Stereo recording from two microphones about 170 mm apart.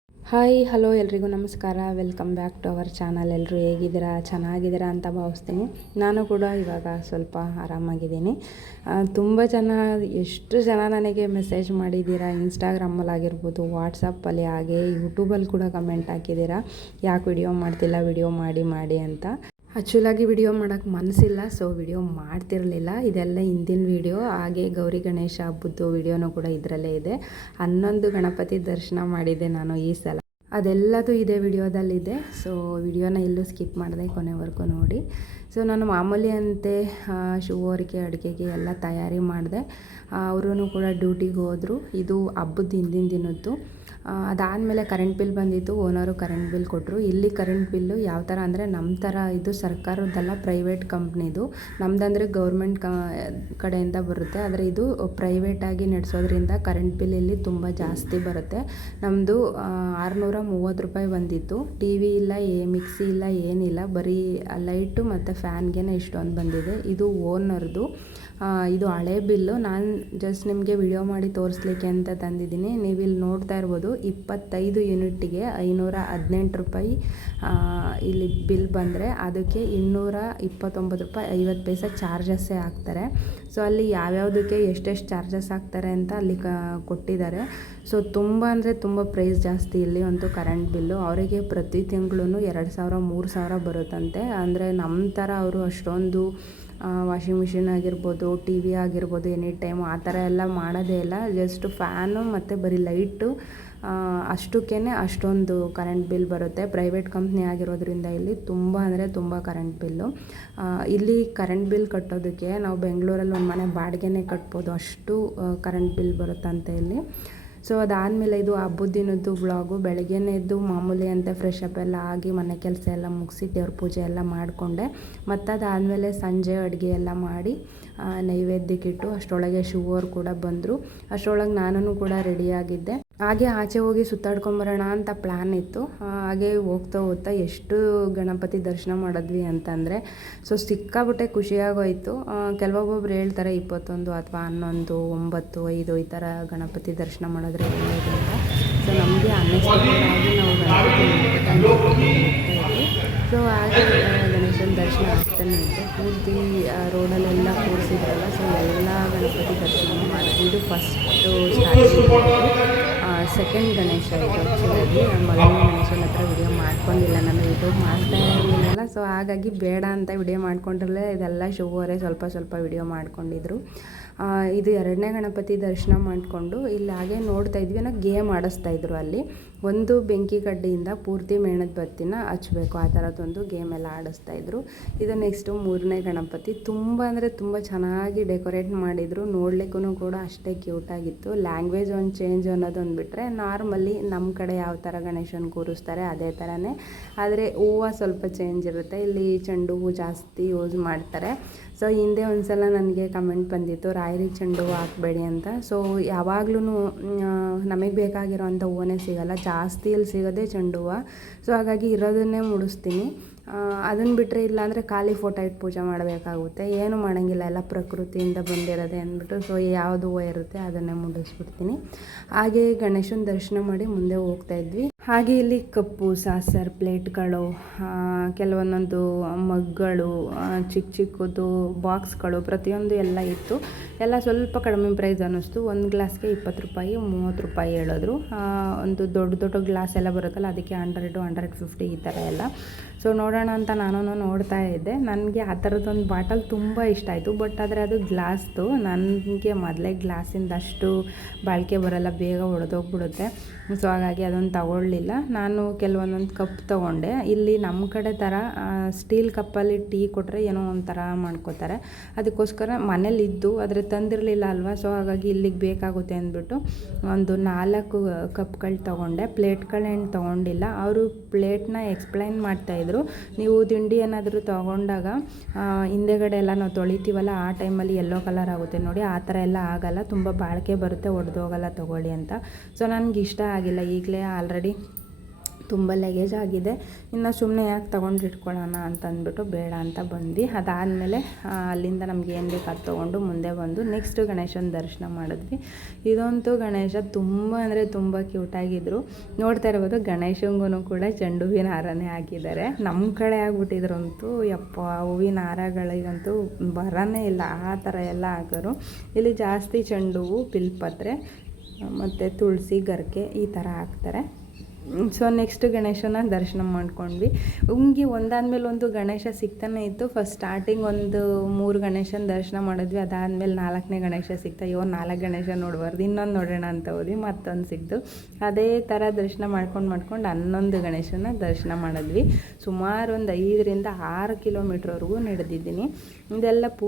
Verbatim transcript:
Hi hello ಎಲ್ರಿಗೂ ನಮಸ್ಕಾರ. Welcome back to our channel. ಎಲ್ಲರೂ ಹೇಗಿದ್ದೀರಾ? ಚೆನ್ನಾಗಿದ್ದೀರಾ ಅಂತ ಭಾವಿಸ್ತೀನಿ. ನಾನು ಕೂಡ ಇವಾಗ ಸ್ವಲ್ಪ ಆರಾಮಾಗಿದ್ದೀನಿ. ತುಂಬ ಜನ ಎಷ್ಟು ಜನ ನನಗೆ ಮೆಸೇಜ್ ಮಾಡಿದ್ದೀರಾ, ಇನ್ಸ್ಟಾಗ್ರಾಮಲ್ಲಿ ಆಗಿರ್ಬೋದು, ವಾಟ್ಸಪ್ಪಲ್ಲಿ, ಹಾಗೆ ಯೂಟ್ಯೂಬಲ್ಲಿ ಕೂಡ ಕಮೆಂಟ್ ಹಾಕಿದ್ದೀರಾ, ಯಾಕೆ ವಿಡಿಯೋ ಮಾಡ್ತಿಲ್ಲ, ವಿಡಿಯೋ ಮಾಡಿ ಮಾಡಿ ಅಂತ. ಆ್ಯಕ್ಚುಲಾಗಿ ವಿಡಿಯೋ ಮಾಡೋಕ್ಕೆ ಮನಸ್ಸಿಲ್ಲ, ಸೊ ವಿಡಿಯೋ ಮಾಡ್ತಿರಲಿಲ್ಲ. ಇದೆಲ್ಲ ಹಿಂದಿನ ವಿಡಿಯೋ. ಹಾಗೆ ಗೌರಿ ಗಣೇಶ ಹಬ್ಬದ್ದು ವಿಡಿಯೋನೂ ಕೂಡ ಇದರಲ್ಲೇ ಇದೆ. ಹನ್ನೊಂದು ಗಣಪತಿ ದರ್ಶನ ಮಾಡಿದ್ದೆ ನಾನು ಈ ಸಲ. ಅದೆಲ್ಲದು ಇದೇ ವಿಡಿಯೋದಲ್ಲಿದೆ. ಸೊ ವಿಡಿಯೋನ ಎಲ್ಲೂ ಸ್ಕಿಪ್ ಮಾಡಿದೆ, ಕೊನೆವರೆಗೂ ನೋಡಿ. ಸೊ ನಾನು ಮಾಮೂಲಿ ಅಂತೆ ಶುಭೋರಿಕೆ ಅಡುಗೆಗೆ ಎಲ್ಲ ತಯಾರಿ ಮಾಡಿದೆ. ಅವರೂ ಕೂಡ ಡ್ಯೂಟಿಗೆ ಹೋದರು. ಇದು ಹಬ್ಬದ ಹಿಂದಿನ ದಿನದ್ದು. ಅದಾದಮೇಲೆ ಕರೆಂಟ್ ಬಿಲ್ ಬಂದಿತ್ತು. ಓನರು ಕರೆಂಟ್ ಬಿಲ್ ಕೊಟ್ಟರು. ಇಲ್ಲಿ ಕರೆಂಟ್ ಬಿಲ್ಲು ಯಾವ ಥರ ಅಂದರೆ ನಮ್ಮ ಥರ ಇದು ಸರ್ಕಾರದ್ದಲ್ಲ, ಪ್ರೈವೇಟ್ ಕಂಪ್ನಿದು. ನಮ್ಮದಂದರೆ ಗೌರ್ಮೆಂಟ್ ಕ ಕಡೆಯಿಂದ ಬರುತ್ತೆ. ಆದರೆ ಇದು ಪ್ರೈವೇಟಾಗಿ ನಡೆಸೋದ್ರಿಂದ ಕರೆಂಟ್ ಬಿಲ್ ಇಲ್ಲಿ ತುಂಬ ಜಾಸ್ತಿ ಬರುತ್ತೆ. ನಮ್ಮದು ಆರುನೂರ ಮೂವತ್ತು ರೂಪಾಯಿ ಬಂದಿತ್ತು. ಟಿ ವಿ ಇಲ್ಲ, ಏ ಮಿಕ್ಸಿ ಇಲ್ಲ, ಏನಿಲ್ಲ, ಬರೀ ಲೈಟು ಮತ್ತು ಫ್ಯಾನ್ಗೆ ಇಷ್ಟೊಂದು ಬಂದಿದೆ. ಇದು ಓನರ್ದು. ಇದು ಹಳೆ ಬಿಲ್ಲು. ನಾನು ಜಸ್ಟ್ ನಿಮಗೆ ವಿಡಿಯೋ ಮಾಡಿ ತೋರಿಸ್ಲಿಕ್ಕೆ ಅಂತ ತಂದಿದ್ದೀನಿ. ನೀವು ಇಲ್ಲಿ ನೋಡ್ತಾ ಇರ್ಬೋದು, ಇಪ್ಪತ್ತೈದು ಯೂನಿಟ್ಟಿಗೆ ಐನೂರ ಹದಿನೆಂಟು ರೂಪಾಯಿ ಇಲ್ಲಿ ಬಿಲ್ ಬಂದರೆ ಅದಕ್ಕೆ ಇನ್ನೂರ ಇಪ್ಪತ್ತೊಂಬತ್ತು ರೂಪಾಯಿ ಐವತ್ತು ಪೈಸೆ ಚಾರ್ಜಸ್ಸೇ ಹಾಕ್ತಾರೆ. ಸೊ ಅಲ್ಲಿ ಯಾವ್ಯಾವುದಕ್ಕೆ ಎಷ್ಟೆಷ್ಟು ಚಾರ್ಜಸ್ ಹಾಕ್ತಾರೆ ಅಂತ ಅಲ್ಲಿ ಕ ಕೊಟ್ಟಿದ್ದಾರೆ. ಸೊ ತುಂಬ ಅಂದರೆ ತುಂಬ ಪ್ರೈಸ್ ಜಾಸ್ತಿ ಇಲ್ಲಿ ಅಂತೂ ಕರೆಂಟ್ ಬಿಲ್ಲು. ಅವರಿಗೆ ಪ್ರತಿ ತಿಂಗಳು ಎರಡು ಸಾವಿರ ಮೂರು ಸಾವಿರ ಬರುತ್ತಂತೆ. ಅಂದರೆ ನಮ್ಮ ಥರ ಅವರು ಅಷ್ಟೊಂದು ವಾಷಿಂಗ್ ಮಿಷಿನ್ ಆಗಿರ್ಬೋದು, ಟಿ ವಿ ಆಗಿರ್ಬೋದು, ಎನಿ ಟೈಮು ಆ ಥರ ಎಲ್ಲ ಮಾಡೋದೇ ಇಲ್ಲ. ಜಸ್ಟ್ ಫ್ಯಾನು ಮತ್ತು ಬರೀ ಲೈಟು ಅಷ್ಟಕ್ಕೇ ಅಷ್ಟೊಂದು ಕರೆಂಟ್ ಬಿಲ್ ಬರುತ್ತೆ. ಪ್ರೈವೇಟ್ ಕಂಪ್ನಿ ಆಗಿರೋದ್ರಿಂದ ಇಲ್ಲಿ ತುಂಬ ಅಂದರೆ ತುಂಬ ಕರೆಂಟ್ ಬಿಲ್ಲು. ಇಲ್ಲಿ ಕರೆಂಟ್ ಬಿಲ್ ಕಟ್ಟೋದಕ್ಕೆ ನಾವು ಬೆಂಗಳೂರಲ್ಲಿ ಒಂದು ಮನೆ ಬಾಡಿಗೆನೇ ಕಟ್ಬೋದು, ಅಷ್ಟು ಕರೆಂಟ್ ಬಿಲ್ ಬರುತ್ತಂತೆ ಇಲ್ಲಿ. ಸೊ ಅದಾದಮೇಲೆ ಇದು ಹಬ್ಬದ ದಿನದ್ದು ವ್ಲಾಗು. ಬೆಳಗ್ಗೆನೇ ಎದ್ದು ಮಾಮೂಲಿ ಅಂತ ಫ್ರೆಶ್ ಅಪ್ ಎಲ್ಲ ಆಗಿ ಮನೆ ಕೆಲಸ ಎಲ್ಲ ಮುಗಿಸಿ ದೇವ್ರ ಪೂಜೆ ಎಲ್ಲ ಮಾಡಿಕೊಂಡೆ. ಮತ್ತು ಅದಾದಮೇಲೆ ಸಂಜೆ ಅಡುಗೆ ಎಲ್ಲ ಮಾಡಿ ನೈವೇದ್ಯಕ್ಕಿಟ್ಟು ಅಷ್ಟರೊಳಗೆ ಶಿವೋರು ಕೂಡ ಬಂದರು. ಅಷ್ಟರೊಳಗೆ ನಾನು ಕೂಡ ರೆಡಿಯಾಗಿದ್ದೆ. ಹಾಗೆ ಆಚೆ ಹೋಗಿ ಸುತ್ತಾಡ್ಕೊಂಬರೋಣ ಅಂತ ಪ್ಲ್ಯಾನ್ ಇತ್ತು. ಹಾಗೆ ಹೋಗ್ತಾ ಹೋಗ್ತಾ ಎಷ್ಟು ಗಣಪತಿ ದರ್ಶನ ಮಾಡಿದ್ವಿ ಅಂತಂದರೆ ಸೊ ಸಿಕ್ಕಾಬಿಟ್ಟೆ ಖುಷಿಯಾಗೋಯಿತು. ಕೆಲವೊಬ್ಬೊಬ್ರು ಹೇಳ್ತಾರೆ ಇಪ್ಪತ್ತೊಂದು ಅಥವಾ ಹನ್ನೊಂದು, ಒಂಬತ್ತು, ಐದು ಈ ಥರ ಗಣಪತಿ ದರ್ಶನ ಮಾಡಿದ್ರೆ ಒಳ್ಳೆಯದು ಅಂತ. ಸೊ ನಮಗೆ ಅನ್ಎಕ್ಸ್ಪೆಕ್ಟೆಡ್ ಆಗಿ ನಾವು ಗಣಪತಿ ಸೊ ಹಾಗೆ ಗಣೇಶನ ದರ್ಶನ ಆಗ್ತಾನೆ ಇತ್ತು. ಪೂರ್ತಿ ರೋಡಲ್ಲೆಲ್ಲ ಕೂರಿಸಿದ್ರಲ್ಲ, ಸೊ ಎಲ್ಲ ಗಣಪತಿ ದರ್ಶನ ಮಾಡಿದ್ವಿ. ಇದು ಫಸ್ಟು ಸ್ಟಾರ್ಟಿಂಗ್. ಸೆಕೆಂಡ್ ಗಣೇಶ ಇದು ಆ್ಯಕ್ಚುಲಾಗಿ. ಮೊದಲನೇ ಗಣೇಶನ ಹತ್ರ ವಿಡಿಯೋ ಮಾಡ್ಕೊಂಡಿಲ್ಲ, ನಾನು ಯೂಟ್ಯೂಬ್ ಮಾಡ್ತಾ ಇರಲಿಲ್ಲ. ಸೊ ಹಾಗಾಗಿ ಬೇಡ ಅಂತ ವಿಡಿಯೋ ಮಾಡ್ಕೊಂಡಿರಲಿಲ್ಲ. ಇದೆಲ್ಲ ಶುಭವರೇ ಸ್ವಲ್ಪ ಸ್ವಲ್ಪ ವಿಡಿಯೋ ಮಾಡ್ಕೊಂಡಿದ್ರು. ಇದು ಎರಡನೇ ಗಣಪತಿ ದರ್ಶನ ಮಾಡಿಕೊಂಡು ಇಲ್ಲಿ ಹಾಗೆ ನೋಡ್ತಾ ಇದ್ವಿ. ನಾವು ಗೇಮ್ ಆಡಿಸ್ತಾಯಿದ್ರು ಅಲ್ಲಿ. ಒಂದು ಬೆಂಕಿ ಕಡ್ಡಿಯಿಂದ ಪೂರ್ತಿ ಮೇಣದ ಬತ್ತಿನ ಹಚ್ಚಬೇಕು, ಆ ಥರದ್ದೊಂದು ಗೇಮ್ ಎಲ್ಲ ಆಡಿಸ್ತಾ ಇದ್ರು. ಇದು ನೆಕ್ಸ್ಟು ಮೂರನೇ ಗಣಪತಿ. ತುಂಬ ಅಂದರೆ ತುಂಬ ಚೆನ್ನಾಗಿ ಡೆಕೋರೇಟ್ ಮಾಡಿದರು. ನೋಡ್ಲಿಕ್ಕೂ ಕೂಡ ಅಷ್ಟೇ ಕ್ಯೂಟಾಗಿತ್ತು. ಲ್ಯಾಂಗ್ವೇಜ್ ಒಂದು ಚೇಂಜ್ ಅನ್ನೋದೊಂದು ಬಿಟ್ಟರೆ ನಾರ್ಮಲಿ ನಮ್ಮ ಕಡೆ ಯಾವ ಥರ ಗಣೇಶನ ಕೂರಿಸ್ತಾರೆ ಅದೇ ಥರನೇ, ಆದರೆ ಹೂವು ಸ್ವಲ್ಪ ಚೇಂಜ್ ಇರುತ್ತೆ. ಇಲ್ಲಿ ಚೆಂಡು ಹೂವು ಜಾಸ್ತಿ ಯೂಸ್ ಮಾಡ್ತಾರೆ. ಸೊ ಹಿಂದೆ ಒಂದು ಸಲ ನನಗೆ ಕಮೆಂಟ್ ಬಂದಿತ್ತು ರಾಯರಿಗೆ ಚೆಂಡು ಹೂವು ಹಾಕಬೇಡಿ ಅಂತ. ಸೊ ಯಾವಾಗ್ಲೂ ನಮಗೆ ಬೇಕಾಗಿರೋವಂಥ ಹೂವೇ ಸಿಗೋಲ್ಲ, ಜಾಸ್ತಿ ಇಲ್ಲಿ ಸಿಗೋದೇ ಚೆಂಡು ಹೂವು. ಸೊ ಹಾಗಾಗಿ ಇರೋದನ್ನೇ ಮುಡಿಸ್ತೀನಿ. ಅದನ್ನು ಬಿಟ್ಟರೆ ಇಲ್ಲಾಂದರೆ ಖಾಲಿ ಫೋಟೋ ಇಟ್ಟು ಪೂಜೆ ಮಾಡಬೇಕಾಗುತ್ತೆ. ಏನು ಮಾಡೋಂಗಿಲ್ಲ, ಎಲ್ಲ ಪ್ರಕೃತಿಯಿಂದ ಬಂದಿರೋದೆ ಅಂದ್ಬಿಟ್ಟು ಸೊ ಯಾವುದು ಹೂವು ಇರುತ್ತೆ ಅದನ್ನೇ ಮುಡಿಸ್ಬಿಡ್ತೀನಿ. ಹಾಗೆ ಗಣೇಶನ ದರ್ಶನ ಮಾಡಿ ಮುಂದೆ ಹೋಗ್ತಾಯಿದ್ವಿ. ಹಾಗೆ ಇಲ್ಲಿ ಕಪ್ಪು ಸಾಸರ್ ಪ್ಲೇಟ್ಗಳು, ಕೆಲವೊಂದೊಂದು ಮಗ್ಗಳು, ಚಿಕ್ಕ ಚಿಕ್ಕದು ಬಾಕ್ಸ್ಗಳು ಪ್ರತಿಯೊಂದು ಎಲ್ಲ ಇತ್ತು. ಎಲ್ಲ ಸ್ವಲ್ಪ ಕಡಿಮೆ ಪ್ರೈಸ್ ಅನ್ನಿಸ್ತು. ಒಂದು ಗ್ಲಾಸ್ಗೆ ಇಪ್ಪತ್ತು ರೂಪಾಯಿ ಮೂವತ್ತು ರೂಪಾಯಿ ಹೇಳಿದ್ರು. ಒಂದು ದೊಡ್ಡ ದೊಡ್ಡ ಗ್ಲಾಸ್ ಎಲ್ಲ ಬರುತ್ತಲ್ಲ ಅದಕ್ಕೆ ಹಂಡ್ರೆಡು ಹಂಡ್ರೆಡ್ ಫಿಫ್ಟಿ ಈ ಥರ ಎಲ್ಲ. ಸೊ ನೋಡೋಣ ಅಂತ ನಾನು ನೋಡ್ತಾ ಇದ್ದೆ. ನನಗೆ ಆ ಥರದ್ದೊಂದು ಬಾಟಲ್ ತುಂಬ ಇಷ್ಟ ಆಯಿತು. ಬಟ್ ಆದರೆ ಅದು ಗ್ಲಾಸ್ದು. ನನಗೆ ಮೊದಲೇ ಗ್ಲಾಸಿಂದ ಅಷ್ಟು ಬಾಳಿಕೆ ಬರೋಲ್ಲ, ಬೇಗ ಒಡೆದೋಗ್ಬಿಡುತ್ತೆ. ಸೊ ಹಾಗಾಗಿ ಅದೊಂದು ತಗೊಳ್ಳಿಲ್ಲ. ನಾನು ಕೆಲವೊಂದೊಂದು ಕಪ್ ತೊಗೊಂಡೆ. ಇಲ್ಲಿ ನಮ್ಮ ಕಡೆ ಥರ ಸ್ಟೀಲ್ ಕಪ್ಪಲ್ಲಿ ಟೀ ಕೊಟ್ಟರೆ ಏನೋ ಒಂಥರ ಮಾಡ್ಕೋತಾರೆ. ಅದಕ್ಕೋಸ್ಕರ ಮನೇಲಿ ಇದ್ದು ಆದರೆ ತಂದಿರಲಿಲ್ಲ ಅಲ್ವಾ. ಸೊ ಹಾಗಾಗಿ ಇಲ್ಲಿಗೆ ಬೇಕಾಗುತ್ತೆ ಅಂದ್ಬಿಟ್ಟು ಒಂದು ನಾಲ್ಕು ಕಪ್ಗಳು ತೊಗೊಂಡೆ. ಪ್ಲೇಟ್ಗಳೇನು ತೊಗೊಂಡಿಲ್ಲ. ಅವರು ಪ್ಲೇಟ್ನ ಎಕ್ಸ್ಪ್ಲೈನ್ ಮಾಡ್ತಾಯಿದ್ರು, ನೀವು ತಿಂಡಿ ಏನಾದರೂ ತೊಗೊಂಡಾಗ ಹಿಂದೆಗಡೆ ಎಲ್ಲ ನಾವು ತೊಳಿತೀವಲ್ಲ ಆ ಟೈಮಲ್ಲಿ ಯೆಲ್ಲೋ ಕಲರ್ ಆಗುತ್ತೆ ನೋಡಿ, ಆ ಥರ ಎಲ್ಲ ಆಗೋಲ್ಲ, ತುಂಬ ಬಾಳಿಕೆ ಬರುತ್ತೆ, ಒಡೆದೋಗಲ್ಲ ತೊಗೊಳ್ಳಿ ಅಂತ. ಸೊ ನನಗೆ ಇಷ್ಟ ಆಗಿಲ್ಲ. ಈಗಲೇ ಆಲ್ರೆಡಿ ತುಂಬ ಲಗೇಜ್ ಆಗಿದೆ, ಇನ್ನು ಸುಮ್ಮನೆ ಯಾಕೆ ತೊಗೊಂಡು ಇಟ್ಕೊಳ್ಳೋಣ ಅಂತಂದ್ಬಿಟ್ಟು ಬೇಡ ಅಂತ ಬಂದ್ವಿ. ಅದಾದಮೇಲೆ ಅಲ್ಲಿಂದ ನಮ್ಗೆ ಏನು ಬೇಕು ಅದು ತೊಗೊಂಡು ಮುಂದೆ ಬಂದು ನೆಕ್ಸ್ಟ್ ಗಣೇಶನ ದರ್ಶನ ಮಾಡಿದ್ವಿ. ಇದಂತೂ ಗಣೇಶ ತುಂಬ ಅಂದರೆ ತುಂಬ ಕ್ಯೂಟಾಗಿದ್ದರು. ನೋಡ್ತಾ ಇರ್ಬೋದು ಗಣೇಶಂಗೂ ಕೂಡ ಚೆಂಡು ಹೂವಿನ ಹಾರನೇ ಹಾಕಿದ್ದಾರೆ. ನಮ್ಮ ಕಡೆ ಆಗ್ಬಿಟ್ಟಿದ್ರಂತೂ ಯಪ್ಪ ಹೂವಿನ ಹಾರಗಳಿಗಂತೂ ಬರೋನೇ ಇಲ್ಲ, ಆ ಥರ ಎಲ್ಲ ಹಾಕೋರು. ಇಲ್ಲಿ ಜಾಸ್ತಿ ಚೆಂಡು ಹೂವು, ಬಿಲ್ಪತ್ರೆ ಮತ್ತು ತುಳಸಿ ಗರ್ಕೆ ಈ ಥರ ಹಾಕ್ತಾರೆ. ಸೊ ನೆಕ್ಸ್ಟ್ ಗಣೇಶನ ದರ್ಶನ ಮಾಡ್ಕೊಂಡ್ವಿ. ಹಿಂಗೆ ಒಂದಾದ್ಮೇಲೆ ಒಂದು ಗಣೇಶ ಸಿಗ್ತಾನೆ ಇತ್ತು. ಫಸ್ಟ್ ಸ್ಟಾರ್ಟಿಂಗ್ ಒಂದು ಮೂರು ಗಣೇಶನ ದರ್ಶನ ಮಾಡಿದ್ವಿ. ಅದಾದಮೇಲೆ ನಾಲ್ಕನೇ ಗಣೇಶ ಸಿಗ್ತಾ, ಅಯ್ಯೋ ನಾಲ್ಕು ಗಣೇಶ ನೋಡ್ಬಾರ್ದು, ಇನ್ನೊಂದು ನೋಡೋಣ ಅಂತ ಹೋದ್ವಿ, ಮತ್ತೊಂದು ಸಿಕ್ತು. ಅದೇ ಥರ ದರ್ಶನ ಮಾಡ್ಕೊಂಡು ಮಾಡ್ಕೊಂಡು ಹನ್ನೊಂದು ಗಣೇಶನ ದರ್ಶನ ಮಾಡಿದ್ವಿ. ಸುಮಾರು ಒಂದು ಐದರಿಂದ ಆರು ಕಿಲೋಮೀಟ್ರ್ವರೆಗೂ ನಡೆದಿದ್ದೀನಿ. ಇದೆಲ್ಲ ಪೂ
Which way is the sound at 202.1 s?
20° right (ahead or behind).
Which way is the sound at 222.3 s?
20° right (ahead or behind).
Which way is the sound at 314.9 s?
10° right (ahead or behind).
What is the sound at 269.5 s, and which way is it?
A woman's voice, 10° right (ahead or behind).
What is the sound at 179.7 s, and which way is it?
A woman's voice, 15° right (ahead or behind).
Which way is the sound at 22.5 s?
20° right (ahead or behind).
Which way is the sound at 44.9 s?
20° right (ahead or behind).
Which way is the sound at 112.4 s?
20° right (ahead or behind).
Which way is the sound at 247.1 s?
10° right (ahead or behind).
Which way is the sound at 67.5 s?
20° right (ahead or behind).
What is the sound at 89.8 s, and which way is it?
A woman's voice, 20° right (ahead or behind).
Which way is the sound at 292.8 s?
5° right (ahead or behind).